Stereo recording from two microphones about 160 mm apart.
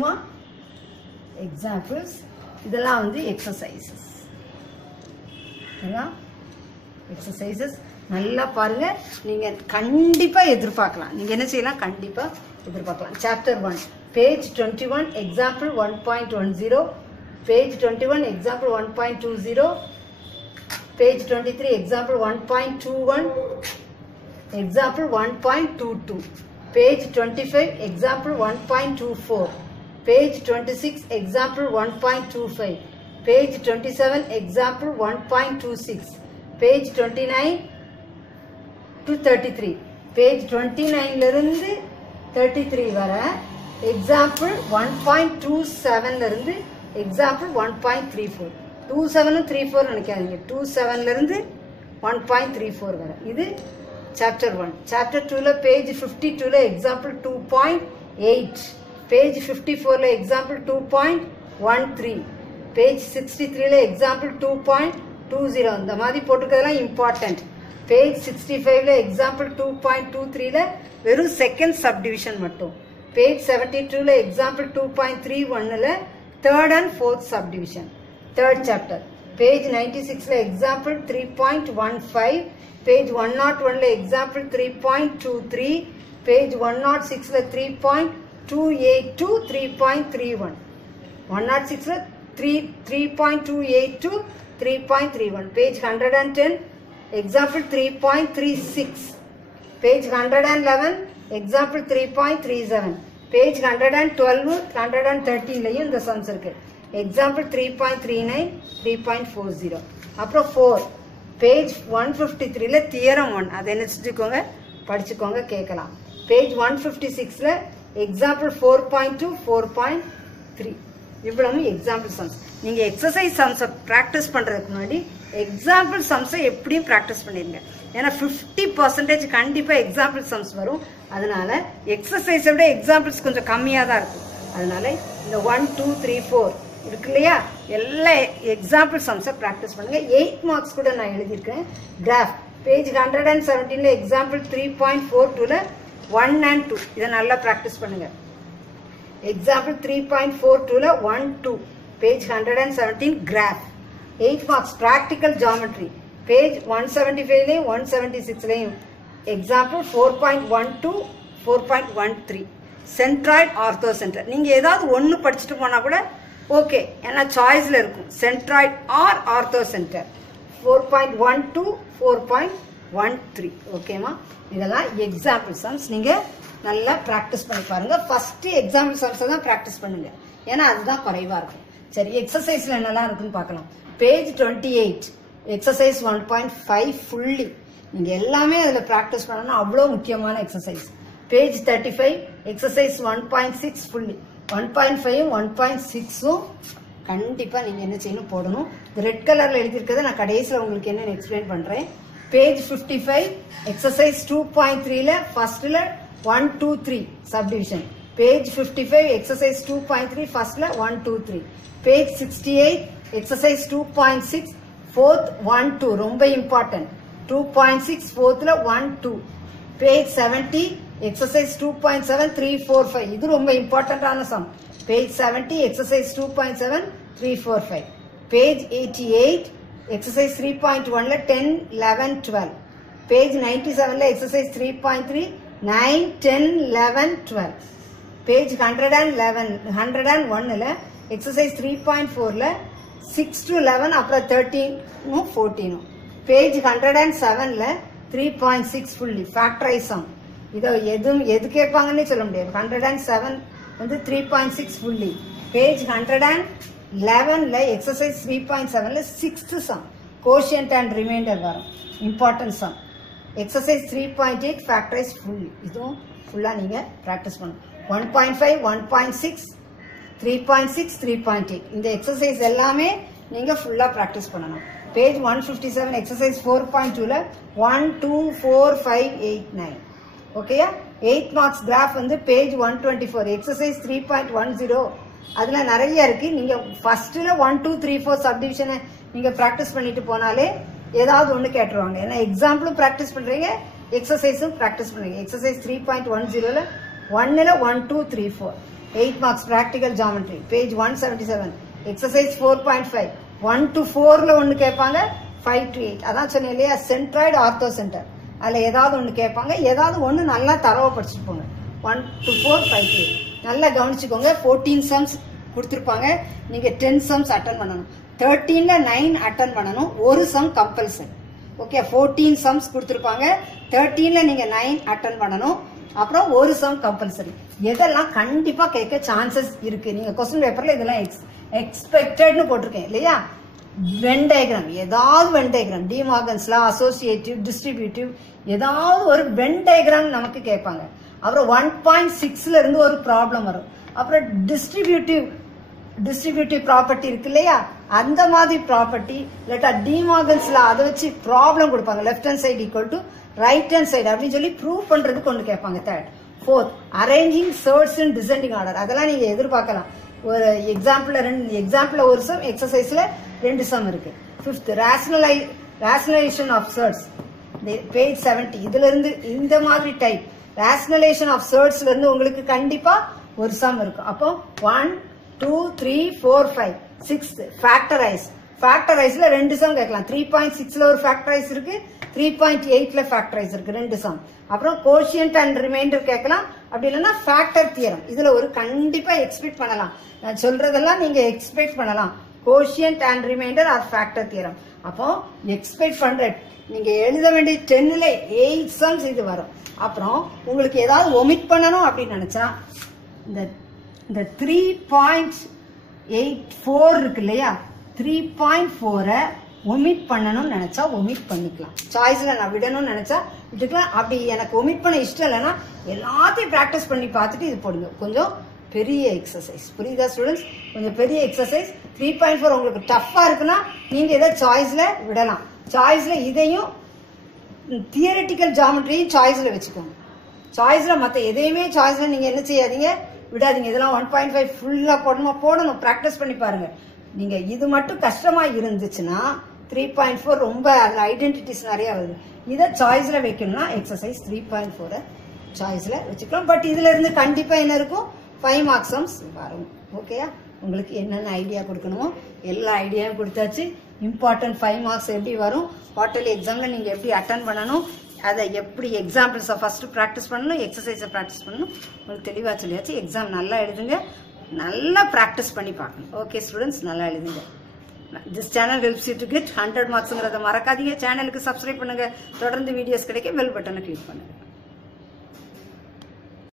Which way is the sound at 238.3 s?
15° left (ahead or behind).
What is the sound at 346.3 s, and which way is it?
A woman's voice, 15° left (ahead or behind).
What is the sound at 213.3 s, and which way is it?
A woman's voice, 15° left (ahead or behind).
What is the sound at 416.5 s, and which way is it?
A woman's voice, 15° left (ahead or behind).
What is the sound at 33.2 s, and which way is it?
A woman's voice, centre (ahead or behind).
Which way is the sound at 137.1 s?
5° right (ahead or behind).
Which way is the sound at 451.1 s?
20° left (ahead or behind).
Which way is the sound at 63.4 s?
Centre (ahead or behind).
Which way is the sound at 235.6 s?
15° left (ahead or behind).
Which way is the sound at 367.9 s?
15° left (ahead or behind).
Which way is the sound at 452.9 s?
10° left (ahead or behind).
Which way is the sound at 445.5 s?
25° left (ahead or behind).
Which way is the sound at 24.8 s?
Centre (ahead or behind).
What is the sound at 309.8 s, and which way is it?
A woman's voice, 20° left (ahead or behind).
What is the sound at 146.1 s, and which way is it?
A woman's voice, 5° right (ahead or behind).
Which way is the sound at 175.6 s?
20° left (ahead or behind).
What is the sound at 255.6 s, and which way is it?
A woman's voice, 15° left (ahead or behind).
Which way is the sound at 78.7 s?
5° left (ahead or behind).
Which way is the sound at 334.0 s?
10° left (ahead or behind).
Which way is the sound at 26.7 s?
Centre (ahead or behind).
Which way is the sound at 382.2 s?
20° left (ahead or behind).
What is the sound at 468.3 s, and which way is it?
A woman's voice, 10° left (ahead or behind).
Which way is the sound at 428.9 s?
25° left (ahead or behind).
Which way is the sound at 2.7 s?
10° left (ahead or behind).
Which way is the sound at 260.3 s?
25° left (ahead or behind).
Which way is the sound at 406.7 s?
10° left (ahead or behind).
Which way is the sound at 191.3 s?
10° left (ahead or behind).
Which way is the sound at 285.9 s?
20° left (ahead or behind).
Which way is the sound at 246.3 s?
15° left (ahead or behind).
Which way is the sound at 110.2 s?
Centre (ahead or behind).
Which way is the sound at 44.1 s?
10° left (ahead or behind).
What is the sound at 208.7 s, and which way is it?
A woman's voice, 15° left (ahead or behind).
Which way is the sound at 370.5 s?
20° left (ahead or behind).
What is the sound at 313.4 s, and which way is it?
A woman's voice, 25° left (ahead or behind).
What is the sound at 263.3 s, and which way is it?
A woman's voice, 20° left (ahead or behind).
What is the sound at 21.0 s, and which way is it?
A woman's voice, 5° left (ahead or behind).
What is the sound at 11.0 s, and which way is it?
A woman's voice, centre (ahead or behind).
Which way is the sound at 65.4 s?
Centre (ahead or behind).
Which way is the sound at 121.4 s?
5° right (ahead or behind).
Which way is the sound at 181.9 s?
20° left (ahead or behind).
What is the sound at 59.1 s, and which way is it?
A woman's voice, 5° right (ahead or behind).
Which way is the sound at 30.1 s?
Centre (ahead or behind).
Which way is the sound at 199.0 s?
20° left (ahead or behind).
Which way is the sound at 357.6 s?
10° left (ahead or behind).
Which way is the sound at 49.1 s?
5° right (ahead or behind).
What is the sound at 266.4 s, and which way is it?
A woman's voice, 20° left (ahead or behind).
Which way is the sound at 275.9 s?
25° left (ahead or behind).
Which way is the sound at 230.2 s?
20° left (ahead or behind).